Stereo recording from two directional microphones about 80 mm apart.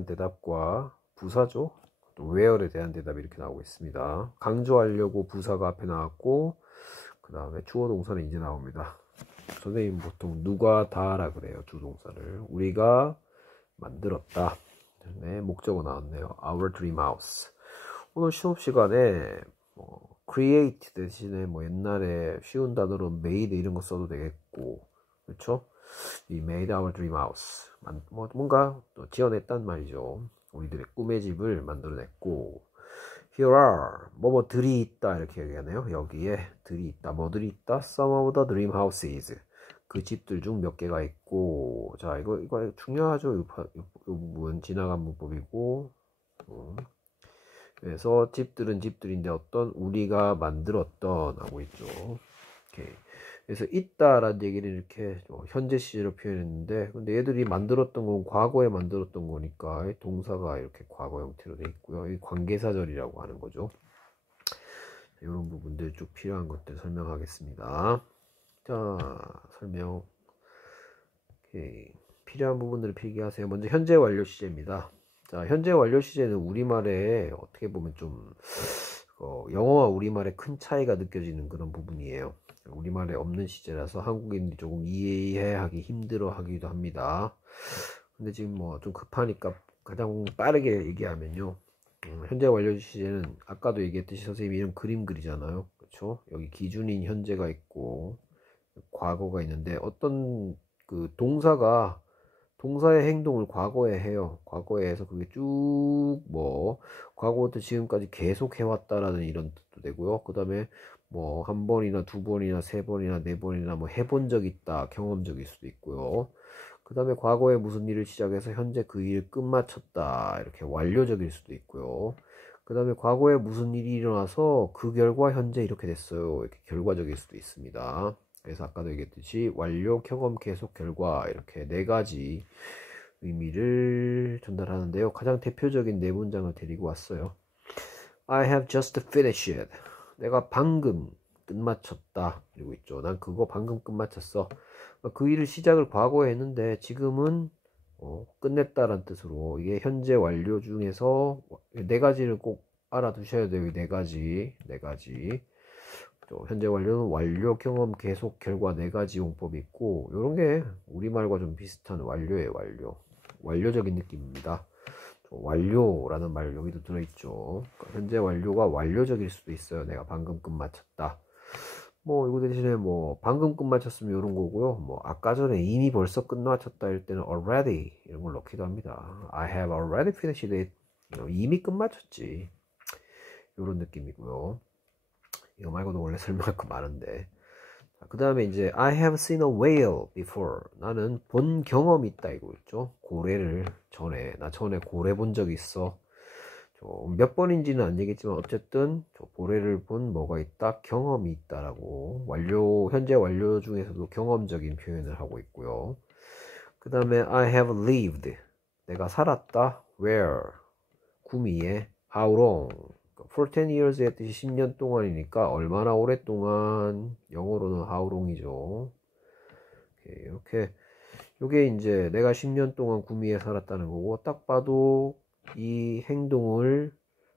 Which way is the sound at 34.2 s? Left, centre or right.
Left.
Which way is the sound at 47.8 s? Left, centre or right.
Left.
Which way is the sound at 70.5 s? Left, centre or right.
Left.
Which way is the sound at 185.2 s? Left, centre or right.
Left.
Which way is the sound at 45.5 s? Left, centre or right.
Left.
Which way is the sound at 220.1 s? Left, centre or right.
Left.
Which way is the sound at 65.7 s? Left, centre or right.
Left.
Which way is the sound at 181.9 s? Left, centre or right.
Left.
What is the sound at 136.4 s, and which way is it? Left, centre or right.
Speech, left.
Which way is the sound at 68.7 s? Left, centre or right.
Left.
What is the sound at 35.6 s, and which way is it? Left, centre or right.
Speech, left.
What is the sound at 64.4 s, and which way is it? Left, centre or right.
Clicking, left.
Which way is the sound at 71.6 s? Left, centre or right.
Left.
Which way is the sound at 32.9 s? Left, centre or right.
Left.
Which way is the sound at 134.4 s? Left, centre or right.
Left.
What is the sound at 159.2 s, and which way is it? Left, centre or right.
Speech, left.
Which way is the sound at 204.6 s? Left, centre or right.
Left.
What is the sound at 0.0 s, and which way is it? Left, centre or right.
Speech, left.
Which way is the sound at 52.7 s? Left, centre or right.
Left.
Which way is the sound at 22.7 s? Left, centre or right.
Left.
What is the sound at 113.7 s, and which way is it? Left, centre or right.
Speech, left.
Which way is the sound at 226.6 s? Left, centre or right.
Left.